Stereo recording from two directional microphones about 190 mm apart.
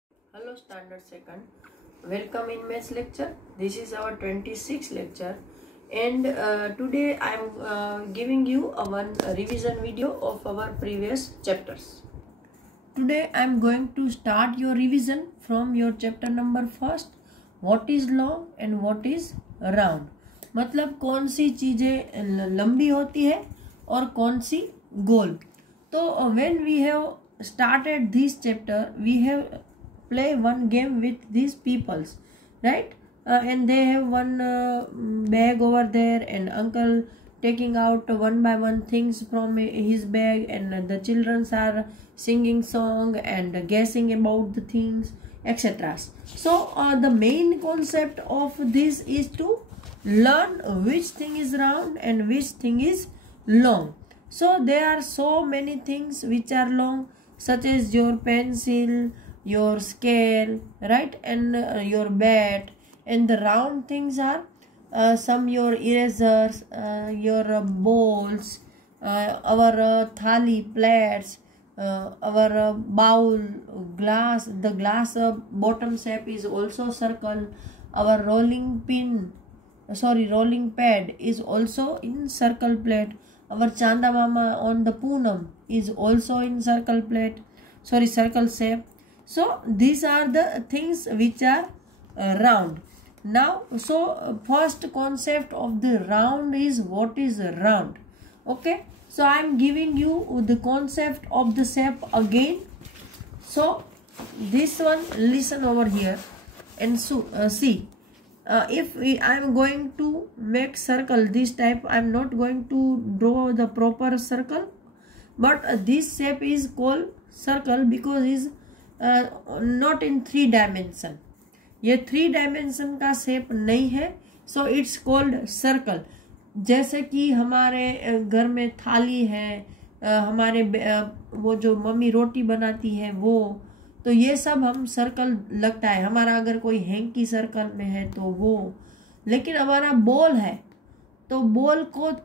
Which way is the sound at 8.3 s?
Centre (ahead or behind).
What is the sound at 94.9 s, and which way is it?
A woman's voice, 45° right (ahead or behind).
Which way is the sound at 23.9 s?
40° right (ahead or behind).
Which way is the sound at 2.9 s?
Centre (ahead or behind).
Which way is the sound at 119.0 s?
45° right (ahead or behind).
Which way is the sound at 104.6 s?
55° right (ahead or behind).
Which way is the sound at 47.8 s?
55° right (ahead or behind).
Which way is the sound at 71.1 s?
45° right (ahead or behind).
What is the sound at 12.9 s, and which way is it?
Speech, 50° right (ahead or behind).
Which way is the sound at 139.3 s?
45° right (ahead or behind).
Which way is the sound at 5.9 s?
Centre (ahead or behind).